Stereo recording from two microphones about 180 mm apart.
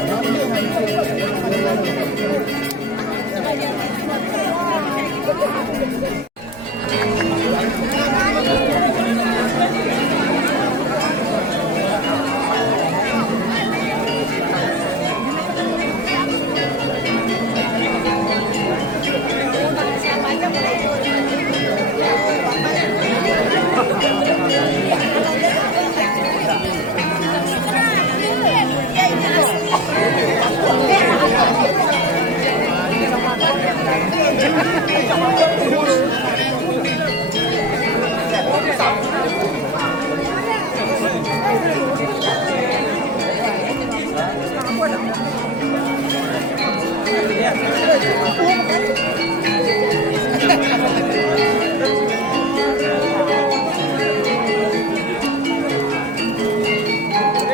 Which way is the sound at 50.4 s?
55° right (ahead or behind).